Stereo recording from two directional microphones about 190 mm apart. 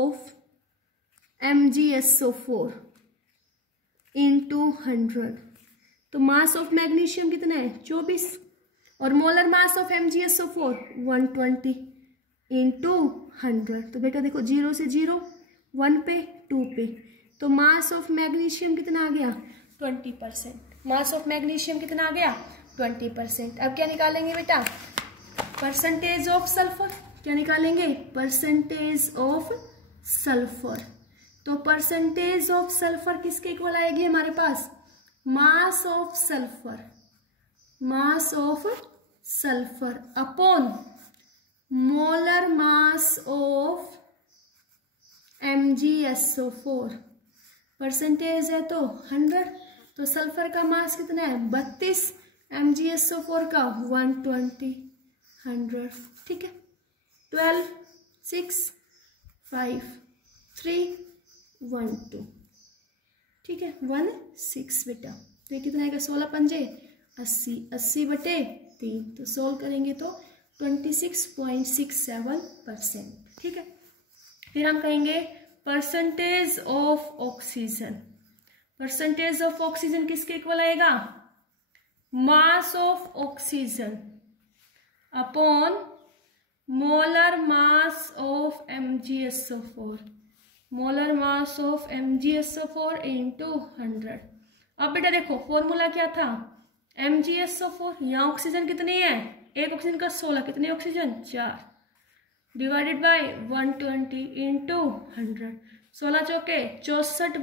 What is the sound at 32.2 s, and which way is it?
A woman's voice, 60° right (ahead or behind).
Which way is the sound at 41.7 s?
60° right (ahead or behind).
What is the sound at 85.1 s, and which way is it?
A woman's voice, 65° right (ahead or behind).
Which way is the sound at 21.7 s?
55° right (ahead or behind).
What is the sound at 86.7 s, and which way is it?
Female singing, 65° right (ahead or behind).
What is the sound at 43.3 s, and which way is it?
A woman's voice, 65° right (ahead or behind).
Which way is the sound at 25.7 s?
55° right (ahead or behind).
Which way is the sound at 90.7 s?
65° right (ahead or behind).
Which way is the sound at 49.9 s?
60° right (ahead or behind).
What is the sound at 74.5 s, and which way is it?
A woman's voice, 65° right (ahead or behind).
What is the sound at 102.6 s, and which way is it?
A woman's voice, 70° right (ahead or behind).